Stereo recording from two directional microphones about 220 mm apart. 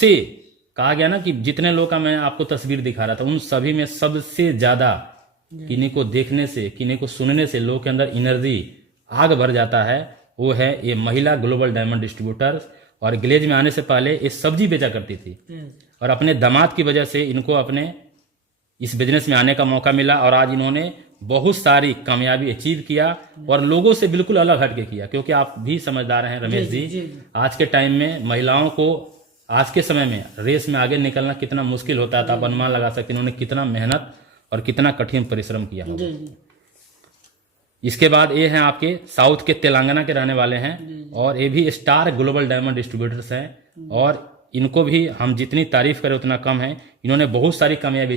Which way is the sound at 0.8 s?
55° right (ahead or behind).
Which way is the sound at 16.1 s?
55° right (ahead or behind).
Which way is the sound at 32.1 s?
60° right (ahead or behind).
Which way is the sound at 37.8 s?
55° right (ahead or behind).